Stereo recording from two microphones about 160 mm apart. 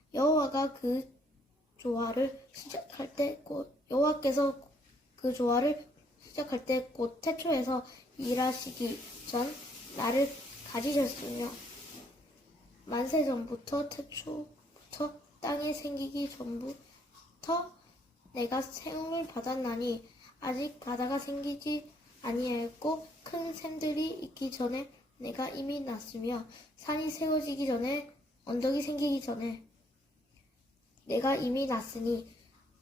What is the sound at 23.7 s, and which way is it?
A woman's voice, 20° left (ahead or behind).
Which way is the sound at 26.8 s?
20° left (ahead or behind).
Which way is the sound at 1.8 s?
20° left (ahead or behind).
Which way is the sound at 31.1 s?
20° left (ahead or behind).